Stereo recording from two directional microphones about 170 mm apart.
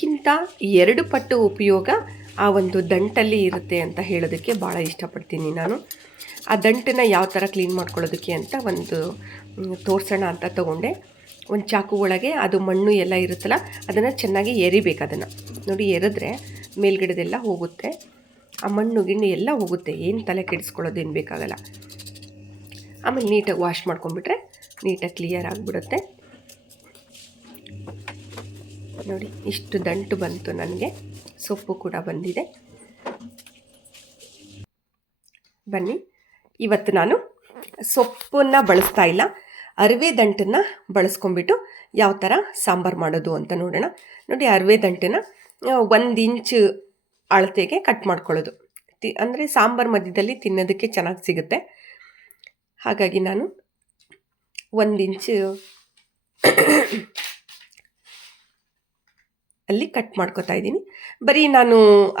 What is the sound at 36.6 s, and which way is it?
A woman's voice, 10° right (ahead or behind).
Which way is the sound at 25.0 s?
Centre (ahead or behind).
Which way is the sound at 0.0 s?
Centre (ahead or behind).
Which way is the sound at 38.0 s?
25° right (ahead or behind).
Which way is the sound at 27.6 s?
Centre (ahead or behind).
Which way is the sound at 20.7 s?
5° right (ahead or behind).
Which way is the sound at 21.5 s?
20° right (ahead or behind).